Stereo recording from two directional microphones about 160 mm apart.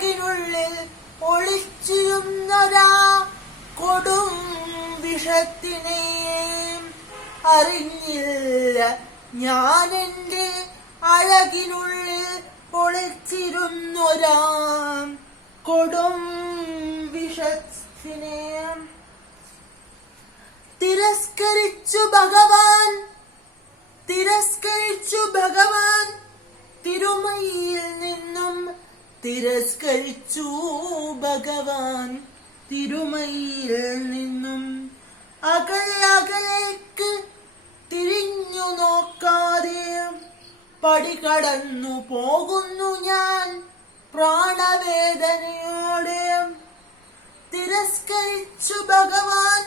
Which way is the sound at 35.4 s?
15° left (ahead or behind).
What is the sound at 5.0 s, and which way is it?
Music, 20° left (ahead or behind).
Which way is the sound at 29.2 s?
20° left (ahead or behind).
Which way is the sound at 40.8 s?
30° left (ahead or behind).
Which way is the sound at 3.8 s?
20° left (ahead or behind).